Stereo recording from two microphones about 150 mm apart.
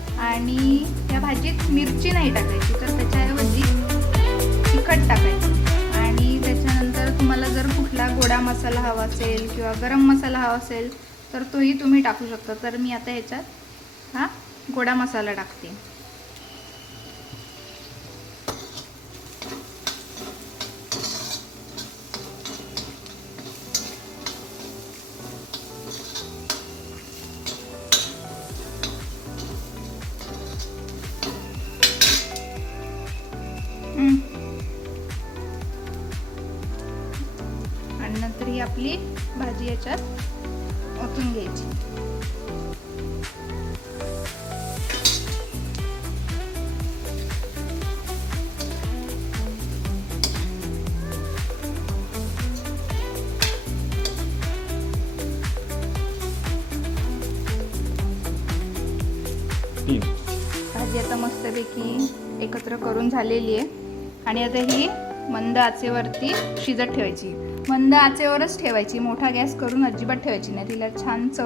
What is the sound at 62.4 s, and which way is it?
Speech, 25° right (ahead or behind).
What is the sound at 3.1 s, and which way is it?
Music, centre (ahead or behind).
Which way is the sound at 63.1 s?
10° right (ahead or behind).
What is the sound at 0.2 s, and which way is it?
Speech, centre (ahead or behind).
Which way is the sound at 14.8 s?
Centre (ahead or behind).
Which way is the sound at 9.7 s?
Centre (ahead or behind).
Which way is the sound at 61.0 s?
25° right (ahead or behind).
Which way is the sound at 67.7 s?
20° left (ahead or behind).